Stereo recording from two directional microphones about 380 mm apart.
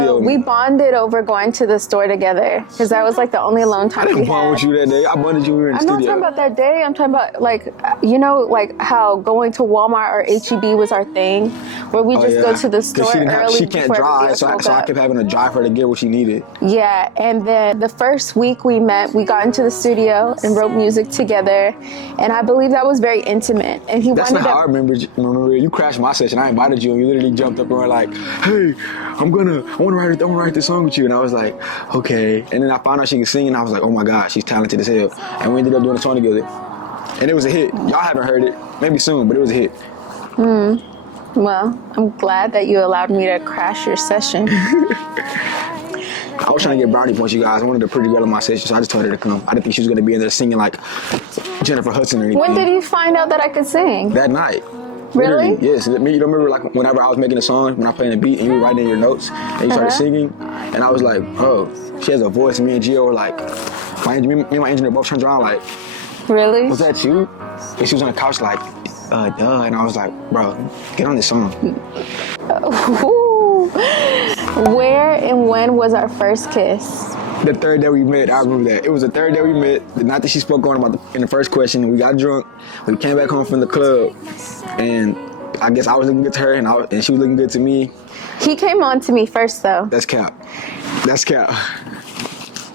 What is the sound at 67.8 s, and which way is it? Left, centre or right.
Speech, left.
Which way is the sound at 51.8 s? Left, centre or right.
Left.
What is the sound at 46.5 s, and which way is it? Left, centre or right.
Speech, left.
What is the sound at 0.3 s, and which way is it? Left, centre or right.
A woman's voice, centre.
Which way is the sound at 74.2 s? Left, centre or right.
Centre.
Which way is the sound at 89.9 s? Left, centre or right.
Left.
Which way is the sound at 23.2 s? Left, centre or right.
Centre.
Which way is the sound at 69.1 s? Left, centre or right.
Left.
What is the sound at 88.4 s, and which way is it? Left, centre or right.
A woman's voice, centre.